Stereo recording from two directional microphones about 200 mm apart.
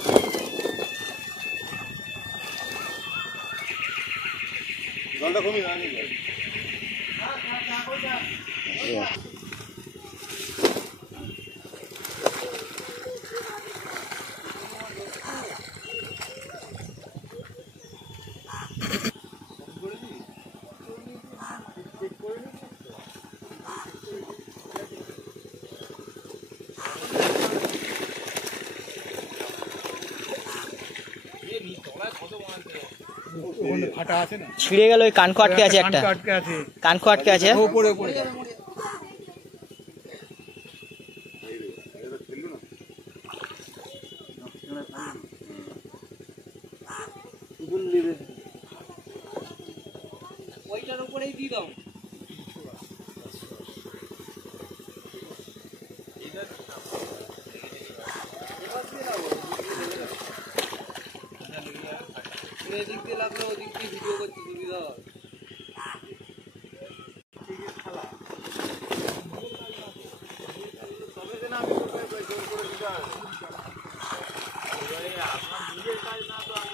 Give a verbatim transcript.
জলটা কমই না নিয়ে ফাটা আছে না ছিড়ে গেল ওই কানকো আটকে আছে একটা কানকো আটকে আছে কানকো আটকে আছে উপরে উপরে দুল দিবে ওইটার উপরেই দি দাও এটা এবার দিয়ে দাও এদিক দিয়ে লাগলো ওদিক দিয়ে ভিডিও করতে সুবিধা হয় খেলা তবে যেন আমি জোর করে দিতে হবে আপনার নিজের কাজ না তো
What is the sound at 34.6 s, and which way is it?
A man's voice, 5° right (ahead or behind).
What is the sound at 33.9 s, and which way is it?
Speech, 15° left (ahead or behind).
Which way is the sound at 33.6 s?
30° left (ahead or behind).